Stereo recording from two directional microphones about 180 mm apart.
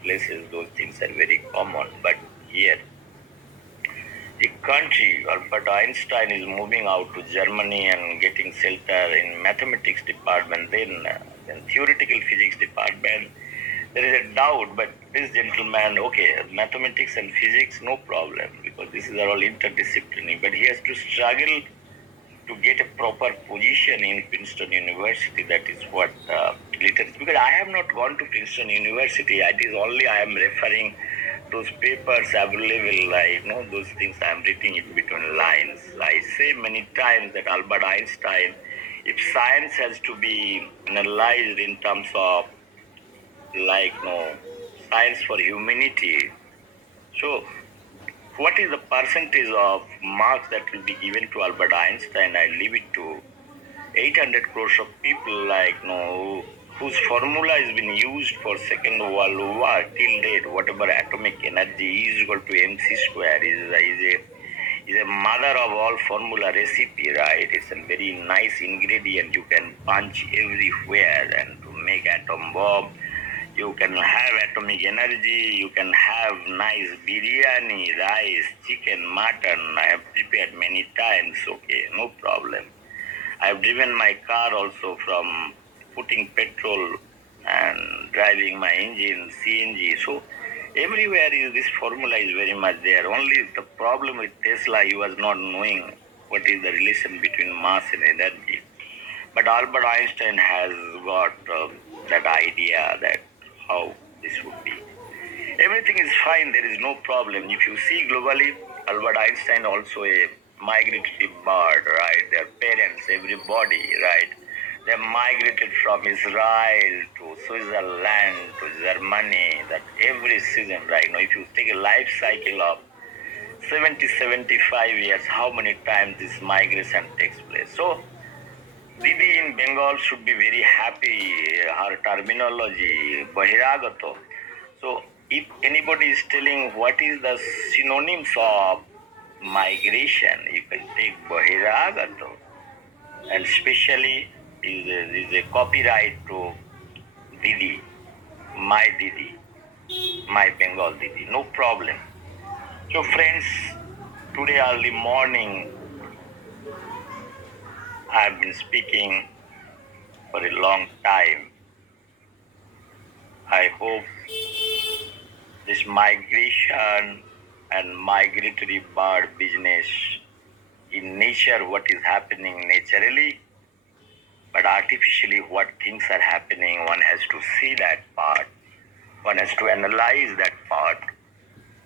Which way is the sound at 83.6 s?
15° right (ahead or behind).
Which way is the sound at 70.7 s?
20° right (ahead or behind).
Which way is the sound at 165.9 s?
15° right (ahead or behind).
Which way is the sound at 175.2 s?
15° right (ahead or behind).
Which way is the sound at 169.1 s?
15° right (ahead or behind).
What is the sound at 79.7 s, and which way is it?
Speech, 15° right (ahead or behind).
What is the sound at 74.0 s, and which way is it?
Speech, 20° right (ahead or behind).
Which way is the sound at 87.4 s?
15° right (ahead or behind).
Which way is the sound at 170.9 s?
10° right (ahead or behind).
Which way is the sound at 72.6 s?
45° right (ahead or behind).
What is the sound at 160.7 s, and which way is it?
Speech, 15° right (ahead or behind).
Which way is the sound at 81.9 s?
45° right (ahead or behind).